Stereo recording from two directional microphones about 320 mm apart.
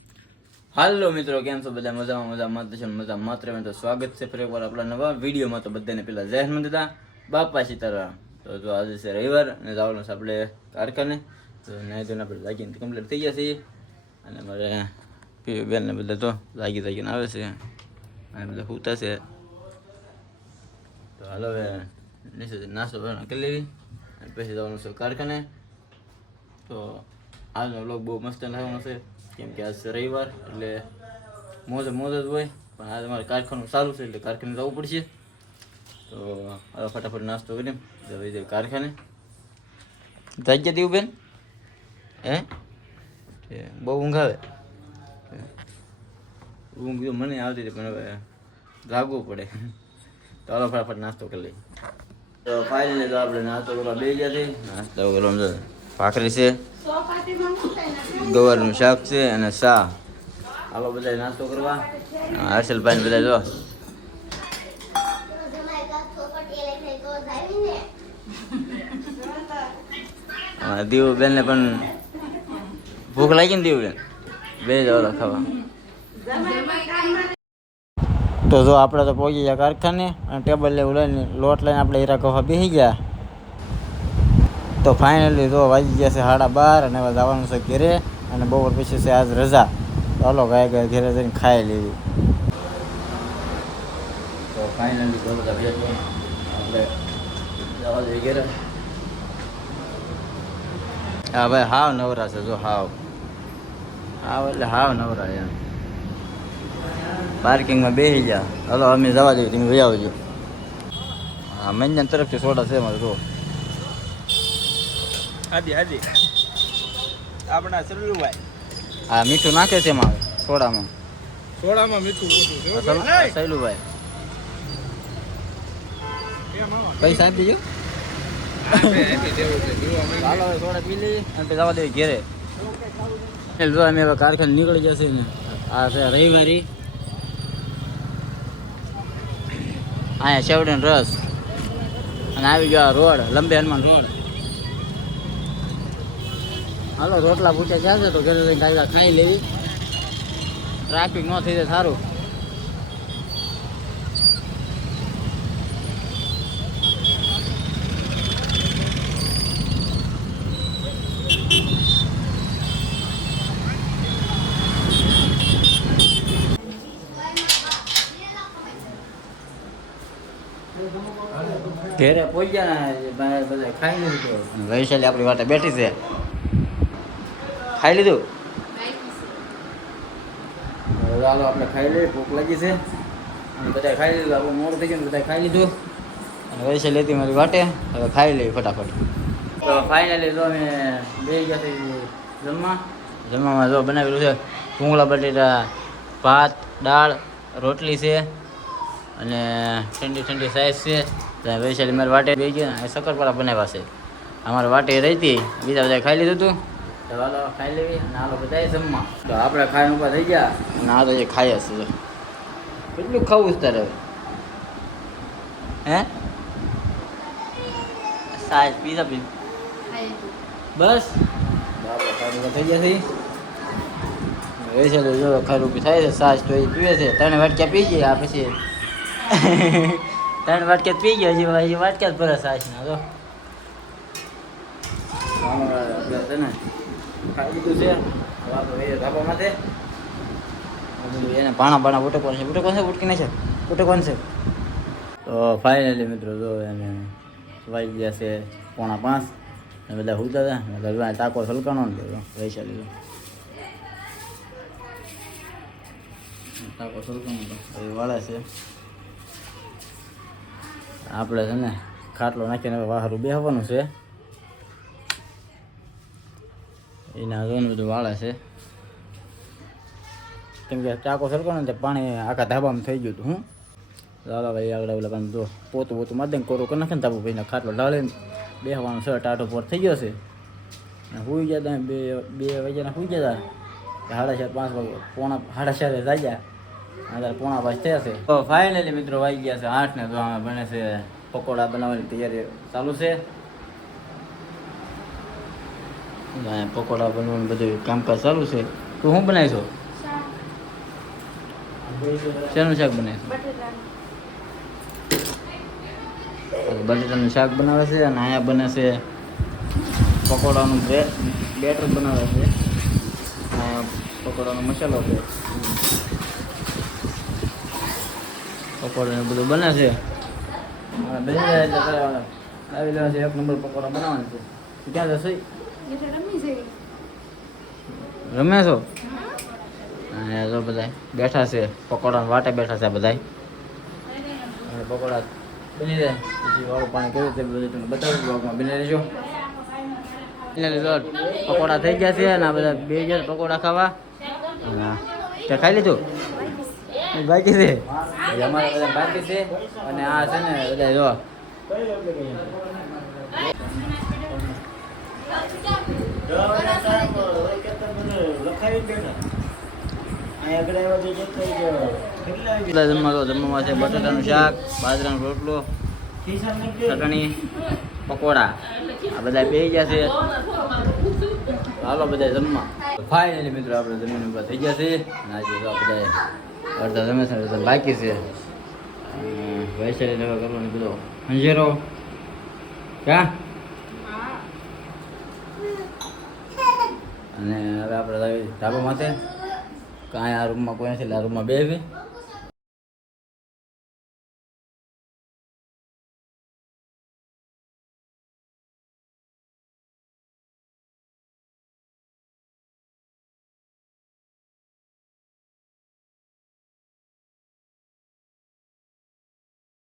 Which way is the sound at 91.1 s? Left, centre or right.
Centre.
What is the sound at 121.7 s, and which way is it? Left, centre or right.
Speech, centre.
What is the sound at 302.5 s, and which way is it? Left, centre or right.
Speech, centre.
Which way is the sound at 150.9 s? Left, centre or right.
Centre.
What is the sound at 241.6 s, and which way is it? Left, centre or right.
Speech, centre.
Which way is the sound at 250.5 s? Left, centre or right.
Centre.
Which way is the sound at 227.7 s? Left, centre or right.
Centre.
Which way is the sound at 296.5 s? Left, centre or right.
Centre.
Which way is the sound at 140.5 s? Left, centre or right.
Centre.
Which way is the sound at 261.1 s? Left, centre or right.
Centre.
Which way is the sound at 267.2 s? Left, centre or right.
Centre.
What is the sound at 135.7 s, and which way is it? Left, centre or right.
Speech, centre.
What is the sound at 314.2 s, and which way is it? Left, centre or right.
Speech, centre.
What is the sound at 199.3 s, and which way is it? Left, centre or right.
Speech, centre.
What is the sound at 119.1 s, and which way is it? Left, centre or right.
Speech, centre.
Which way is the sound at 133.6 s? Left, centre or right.
Centre.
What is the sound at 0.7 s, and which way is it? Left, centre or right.
Speech, centre.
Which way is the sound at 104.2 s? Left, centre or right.
Centre.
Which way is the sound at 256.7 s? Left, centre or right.
Centre.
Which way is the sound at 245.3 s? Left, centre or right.
Centre.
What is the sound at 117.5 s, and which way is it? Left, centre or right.
Speech, centre.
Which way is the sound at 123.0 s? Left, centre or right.
Centre.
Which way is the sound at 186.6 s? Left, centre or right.
Centre.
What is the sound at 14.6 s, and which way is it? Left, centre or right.
Speech, right.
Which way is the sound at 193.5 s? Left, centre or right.
Centre.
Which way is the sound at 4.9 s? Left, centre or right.
Centre.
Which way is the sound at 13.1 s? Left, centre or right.
Centre.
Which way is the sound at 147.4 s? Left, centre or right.
Centre.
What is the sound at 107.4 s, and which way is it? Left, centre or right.
Speech, centre.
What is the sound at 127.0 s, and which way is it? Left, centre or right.
Speech, centre.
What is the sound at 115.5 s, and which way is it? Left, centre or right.
Speech, right.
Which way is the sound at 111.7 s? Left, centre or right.
Centre.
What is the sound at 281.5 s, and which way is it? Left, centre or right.
Speech, centre.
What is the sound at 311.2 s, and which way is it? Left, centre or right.
Speech, centre.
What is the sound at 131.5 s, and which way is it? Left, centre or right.
Speech, centre.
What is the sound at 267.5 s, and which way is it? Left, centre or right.
Speech, right.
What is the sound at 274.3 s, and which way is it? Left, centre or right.
Speech, centre.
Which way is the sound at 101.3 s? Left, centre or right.
Centre.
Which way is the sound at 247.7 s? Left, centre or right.
Centre.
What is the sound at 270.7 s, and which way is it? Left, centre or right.
Speech, centre.